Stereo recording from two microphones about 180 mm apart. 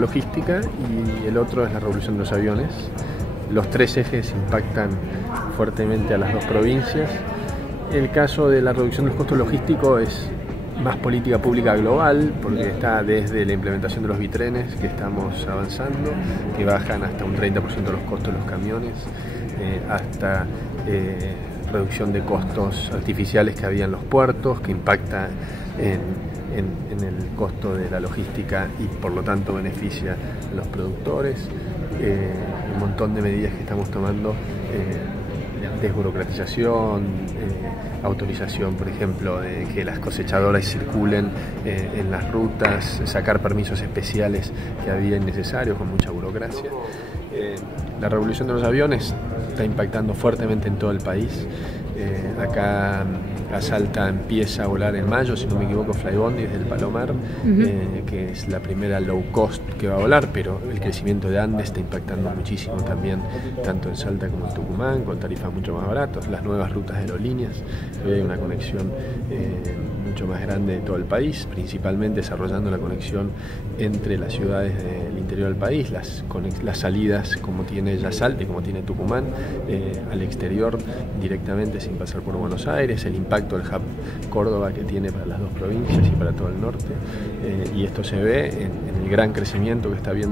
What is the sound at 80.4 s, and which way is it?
Speech, 5° right (ahead or behind).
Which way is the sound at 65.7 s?
5° right (ahead or behind).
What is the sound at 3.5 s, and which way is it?
Speech, 5° right (ahead or behind).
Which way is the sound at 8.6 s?
25° right (ahead or behind).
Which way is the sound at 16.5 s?
20° right (ahead or behind).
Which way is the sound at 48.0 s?
5° right (ahead or behind).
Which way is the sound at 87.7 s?
5° right (ahead or behind).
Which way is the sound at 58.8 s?
Centre (ahead or behind).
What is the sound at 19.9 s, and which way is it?
Speech, 15° right (ahead or behind).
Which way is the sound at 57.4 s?
65° right (ahead or behind).